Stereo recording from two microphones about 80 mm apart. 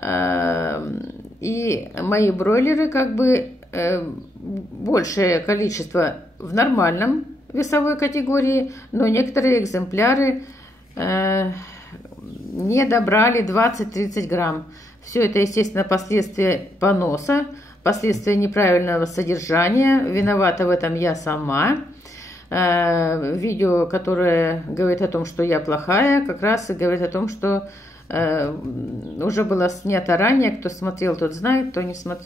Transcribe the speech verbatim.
И мои бройлеры как бы большее количество в нормальном весовой категории, но некоторые экземпляры не добрали двадцать-тридцать грамм. Все это, естественно, последствия поноса, последствия неправильного содержания. Виновата в этом я сама. Видео, которое говорит о том, что я плохая, как раз и говорит о том, что уже было снято ранее. Кто смотрел, тот знает, кто не смотрел.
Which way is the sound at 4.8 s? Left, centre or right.
Left.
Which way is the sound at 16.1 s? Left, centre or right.
Left.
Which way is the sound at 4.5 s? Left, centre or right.
Left.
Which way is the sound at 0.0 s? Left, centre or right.
Left.